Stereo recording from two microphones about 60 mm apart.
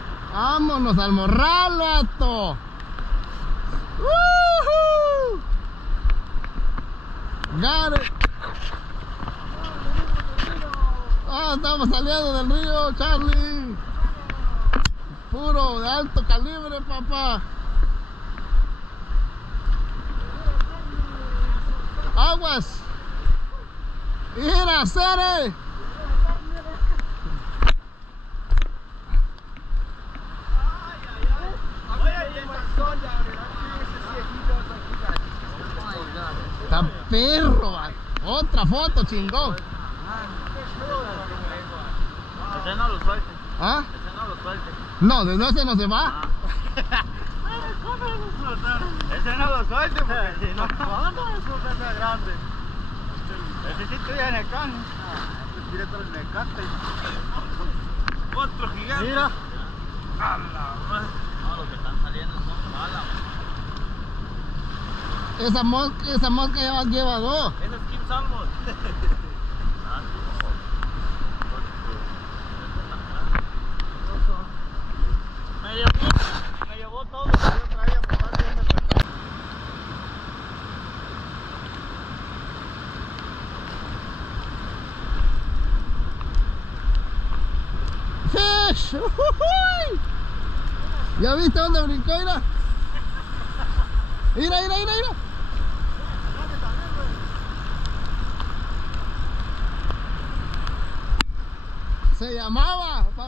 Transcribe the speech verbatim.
¡Vámonos al morral, vato! ¡Woohoo! ¡Got it! ¡Ah, estamos saliendo del río, Charlie! Puro de alto calibre, papá. Aguas. Mira, Cere. Está perro. Otra foto, chingón. Ese no lo suelte. ¿Ah? Ese no lo suelte. No, de no ese no se va. Ah. Ese no lo suelte porque si no, ¿cuándo es un pez grande? Ese sí estoy en el can. Ah, este directo el mecate. Otro gigante. Mira. A la madre. No, los que están saliendo son malas. Esa mosca, esa mosca ya lleva dos. Ese es Kim Salmon. Me llevó, me llevó todo lo que yo traía por parte de este pescado. ¡Fish! ¡Uhuy! ¿Ya viste dónde brincó? Mira. Mira, mira, mira, mira. Se llamaba.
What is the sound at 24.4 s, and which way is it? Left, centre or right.
Speech, centre.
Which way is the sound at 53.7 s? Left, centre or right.
Right.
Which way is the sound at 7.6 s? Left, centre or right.
Centre.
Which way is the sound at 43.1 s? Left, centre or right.
Right.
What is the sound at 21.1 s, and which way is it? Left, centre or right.
Vehicle, right.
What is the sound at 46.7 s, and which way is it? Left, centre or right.
Speech, right.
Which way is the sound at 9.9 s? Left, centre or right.
Centre.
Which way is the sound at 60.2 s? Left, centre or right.
Right.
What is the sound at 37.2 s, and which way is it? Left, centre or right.
Speech, centre.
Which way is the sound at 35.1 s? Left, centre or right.
Right.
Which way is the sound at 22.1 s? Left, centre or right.
Centre.